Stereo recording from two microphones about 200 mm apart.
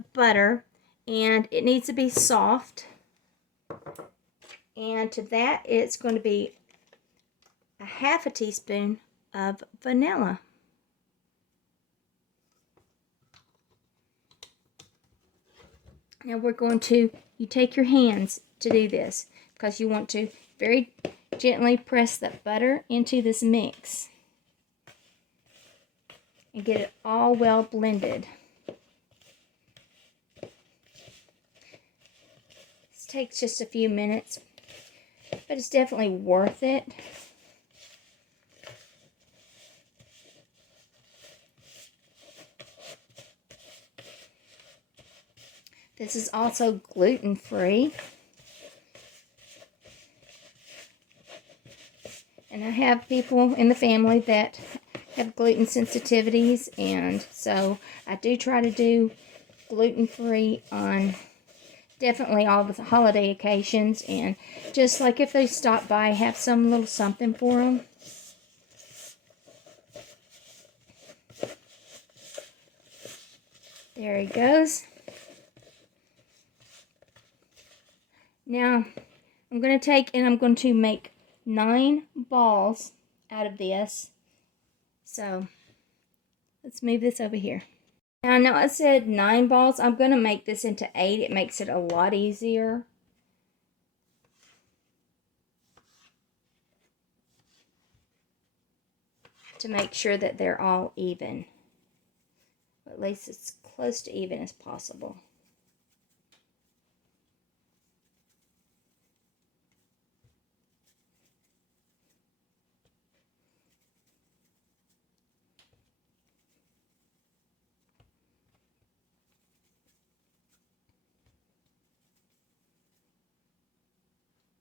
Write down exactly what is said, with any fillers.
butter, and it needs to be soft. And to that, it's going to be a half a teaspoon of vanilla. Now we're going to, you take your hands to do this, because you want to very gently press that butter into this mix and get it all well blended. This takes just a few minutes, but it's definitely worth it. This is also gluten-free. And I have people in the family that have gluten sensitivities, and so I do try to do gluten-free on definitely all the holiday occasions, and just like if they stop by, have some little something for them. There he goes. Now, I'm going to take and I'm going to make nine balls out of this. So, let's move this over here. Now, I know I said nine balls. I'm going to make this into eight. It makes it a lot easier. To make sure that they're all even. Or at least as close to even as possible.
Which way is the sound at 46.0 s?
50° left (ahead or behind).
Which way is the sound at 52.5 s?
55° left (ahead or behind).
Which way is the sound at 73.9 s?
55° left (ahead or behind).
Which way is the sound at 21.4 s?
50° left (ahead or behind).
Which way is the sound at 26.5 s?
50° left (ahead or behind).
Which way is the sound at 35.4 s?
50° left (ahead or behind).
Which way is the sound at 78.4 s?
50° left (ahead or behind).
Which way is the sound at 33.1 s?
50° left (ahead or behind).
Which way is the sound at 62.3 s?
50° left (ahead or behind).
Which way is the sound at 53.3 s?
50° left (ahead or behind).